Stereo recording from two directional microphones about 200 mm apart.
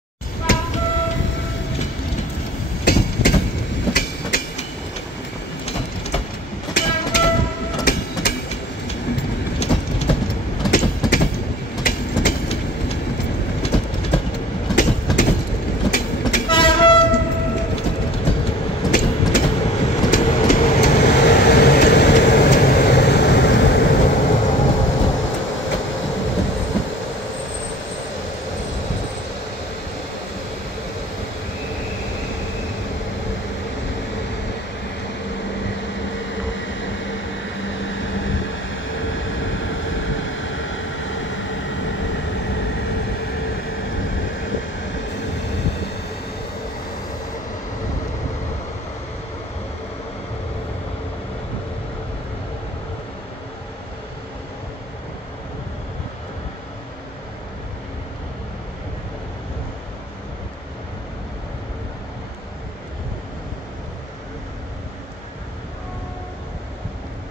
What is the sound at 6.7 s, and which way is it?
Train, 55° left (ahead or behind).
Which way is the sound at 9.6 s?
30° left (ahead or behind).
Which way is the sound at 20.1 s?
40° left (ahead or behind).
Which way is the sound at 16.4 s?
25° left (ahead or behind).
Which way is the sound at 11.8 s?
45° left (ahead or behind).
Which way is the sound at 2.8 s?
50° left (ahead or behind).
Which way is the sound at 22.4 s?
45° left (ahead or behind).